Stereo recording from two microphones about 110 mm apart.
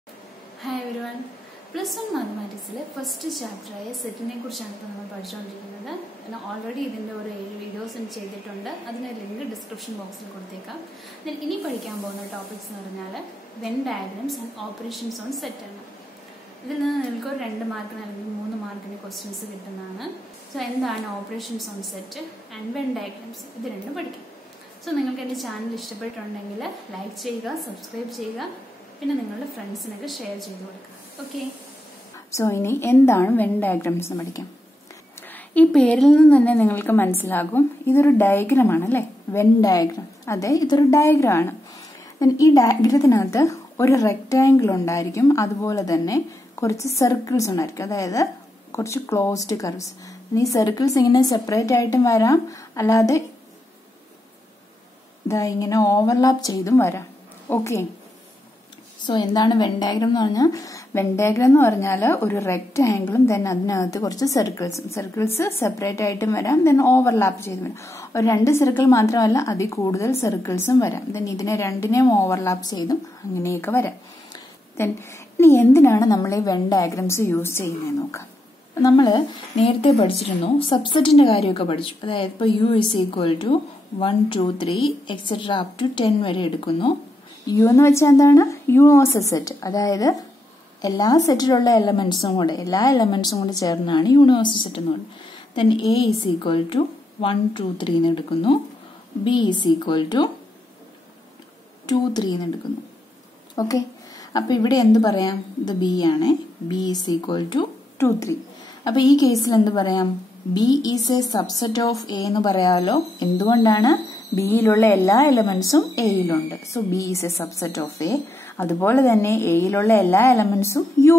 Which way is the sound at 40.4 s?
35° left (ahead or behind).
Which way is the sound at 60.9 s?
25° left (ahead or behind).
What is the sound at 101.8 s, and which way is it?
A woman's voice, 40° left (ahead or behind).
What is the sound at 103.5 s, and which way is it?
A woman's voice, 35° left (ahead or behind).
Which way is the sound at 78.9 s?
40° left (ahead or behind).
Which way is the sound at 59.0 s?
40° left (ahead or behind).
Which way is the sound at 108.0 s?
25° left (ahead or behind).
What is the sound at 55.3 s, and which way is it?
A woman's voice, 30° left (ahead or behind).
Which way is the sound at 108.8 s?
35° left (ahead or behind).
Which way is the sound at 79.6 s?
60° left (ahead or behind).